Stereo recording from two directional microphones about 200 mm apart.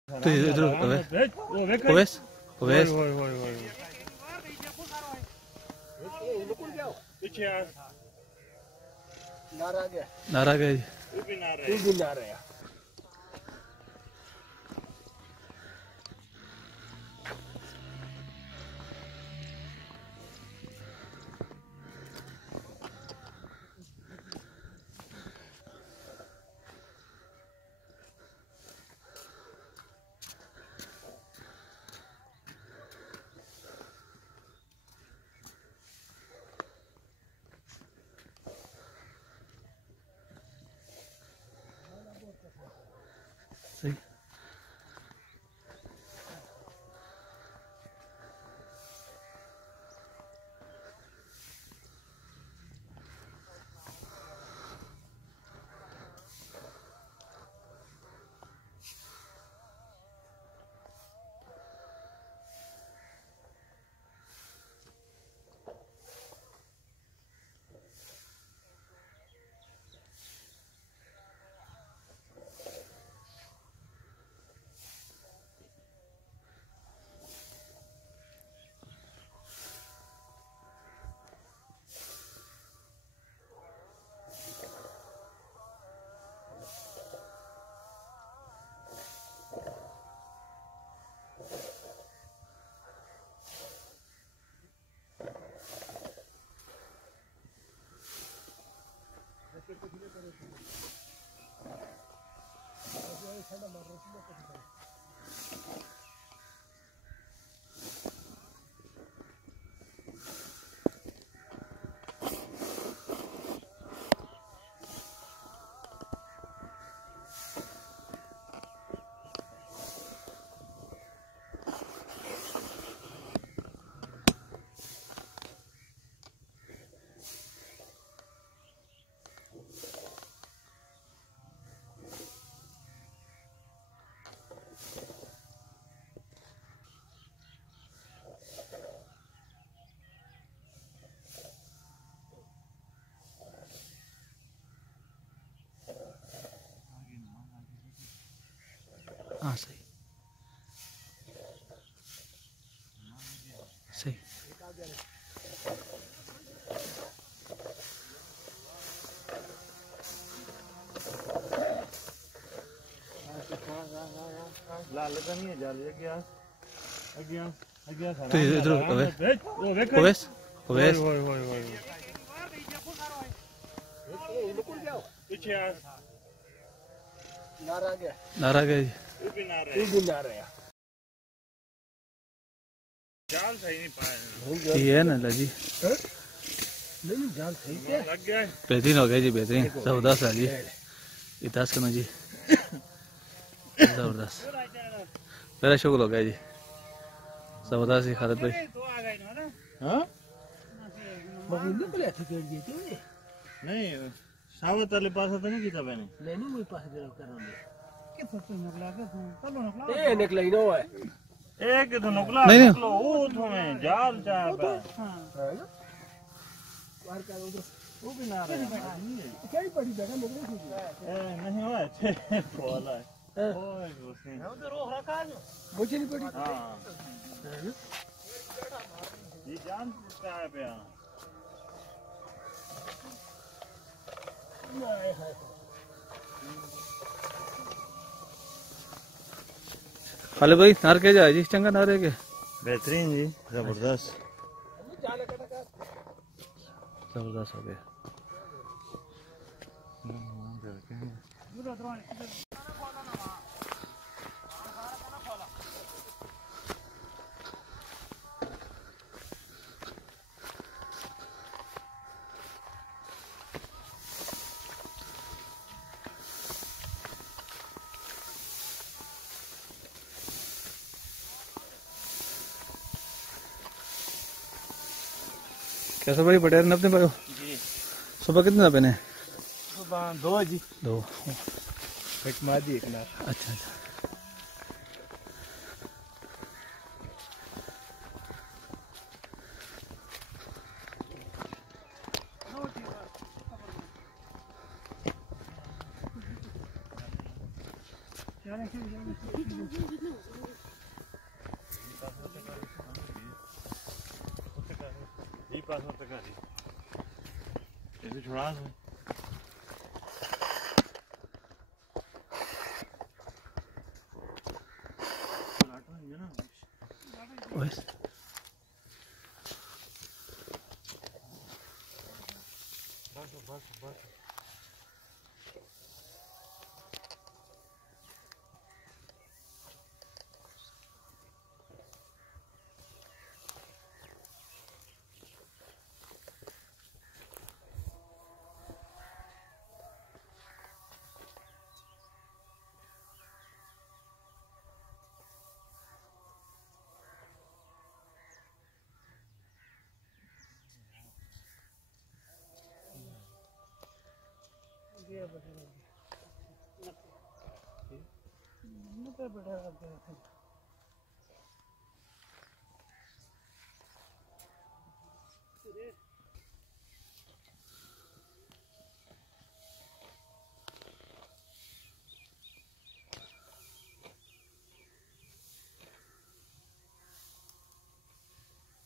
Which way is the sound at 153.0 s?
Centre (ahead or behind).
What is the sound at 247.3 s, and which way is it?
Speech, 10° right (ahead or behind).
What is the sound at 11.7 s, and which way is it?
Speech, 15° right (ahead or behind).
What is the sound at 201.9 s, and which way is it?
A man's voice, 30° left (ahead or behind).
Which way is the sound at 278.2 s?
20° right (ahead or behind).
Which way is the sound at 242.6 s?
10° left (ahead or behind).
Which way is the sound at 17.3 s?
Centre (ahead or behind).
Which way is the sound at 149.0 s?
5° left (ahead or behind).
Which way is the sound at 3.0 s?
60° left (ahead or behind).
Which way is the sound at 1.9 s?
Centre (ahead or behind).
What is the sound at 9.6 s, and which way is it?
Speech, centre (ahead or behind).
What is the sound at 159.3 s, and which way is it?
Music, 5° left (ahead or behind).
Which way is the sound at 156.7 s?
Centre (ahead or behind).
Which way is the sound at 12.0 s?
Centre (ahead or behind).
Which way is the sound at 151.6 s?
Centre (ahead or behind).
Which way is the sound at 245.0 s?
25° right (ahead or behind).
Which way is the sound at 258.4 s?
55° left (ahead or behind).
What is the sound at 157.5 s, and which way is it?
Vehicle, 5° left (ahead or behind).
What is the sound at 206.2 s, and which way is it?
Speech, centre (ahead or behind).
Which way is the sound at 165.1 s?
20° left (ahead or behind).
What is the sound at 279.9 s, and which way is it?
Speech, 5° left (ahead or behind).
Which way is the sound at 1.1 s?
50° left (ahead or behind).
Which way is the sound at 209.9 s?
10° right (ahead or behind).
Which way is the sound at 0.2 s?
Centre (ahead or behind).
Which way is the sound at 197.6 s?
Centre (ahead or behind).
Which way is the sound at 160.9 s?
5° left (ahead or behind).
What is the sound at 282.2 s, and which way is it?
Speech, 55° left (ahead or behind).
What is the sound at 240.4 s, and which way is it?
Speech, 10° right (ahead or behind).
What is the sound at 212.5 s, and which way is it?
Speech, 25° right (ahead or behind).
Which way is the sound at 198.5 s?
55° right (ahead or behind).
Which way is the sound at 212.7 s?
10° right (ahead or behind).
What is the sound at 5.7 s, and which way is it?
Snake, centre (ahead or behind).